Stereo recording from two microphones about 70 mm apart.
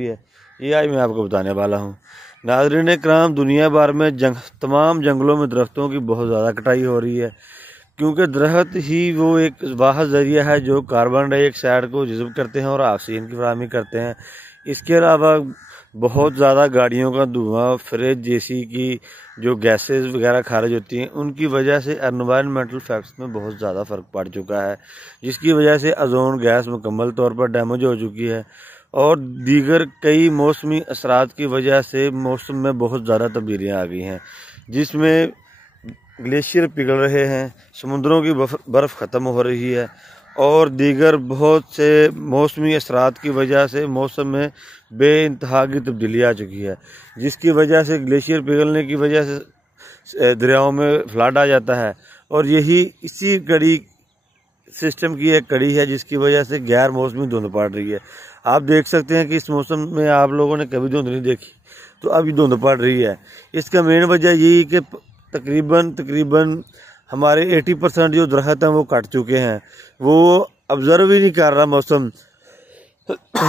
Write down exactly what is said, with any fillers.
ये आज मैं आपको बताने वाला हूँ। नाज़रीन इकराम, दुनिया भर में जंग तमाम जंगलों में दरख्तों की बहुत ज़्यादा कटाई हो रही है, क्योंकि दरख्त ही वो एक वाहिद ज़रिया है जो कार्बन डाइऑक्साइड को जज़्ब करते हैं और ऑक्सीजन की फराहमी करते हैं। इसके अलावा बहुत ज़्यादा गाड़ियों का धुआं, फ्रिज जैसी की जो गैसेस वगैरह खारिज होती हैं, उनकी वजह से एनवायरनमेंटल फैक्ट्स में बहुत ज़्यादा फ़र्क पड़ चुका है, जिसकी वजह से ओज़ोन गैस मुकम्मल तौर पर डैमेज हो चुकी है और दीगर कई मौसमी असरात की वजह से मौसम में बहुत ज़्यादा तब्दीलियाँ आ गई हैं, जिसमें ग्लेशियर पिघल रहे हैं, समुद्रों की बर्फ़ ख़त्म हो रही है और दीगर बहुत से मौसमी असरात की वजह से मौसम में बेइंतहा की तब्दीली आ चुकी है, जिसकी वजह से ग्लेशियर पिघलने की वजह से दरियाओं में फ्लड आ जाता है। और यही इसी कड़ी सिस्टम की एक कड़ी है जिसकी वजह से गैर मौसमी धुंध पड़ रही है। आप देख सकते हैं कि इस मौसम में आप लोगों ने कभी धुंध नहीं देखी, तो अभी धुंध पड़ रही है। इसका मेन वजह यही कि तकरीबन तकरीबन हमारे अस्सी परसेंट जो दरख्त हैं वो कट चुके हैं, वो ऑब्जर्व ही नहीं कर रहा मौसम।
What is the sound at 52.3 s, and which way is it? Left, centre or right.
A man's voice, right.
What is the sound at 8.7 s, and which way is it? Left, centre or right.
Speech, centre.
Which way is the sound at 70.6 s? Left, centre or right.
Right.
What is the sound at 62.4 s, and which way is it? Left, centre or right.
Speech, right.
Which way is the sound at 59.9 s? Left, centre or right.
Right.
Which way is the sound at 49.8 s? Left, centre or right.
Right.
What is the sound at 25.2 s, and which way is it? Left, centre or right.
Speech, right.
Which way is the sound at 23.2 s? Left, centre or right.
Centre.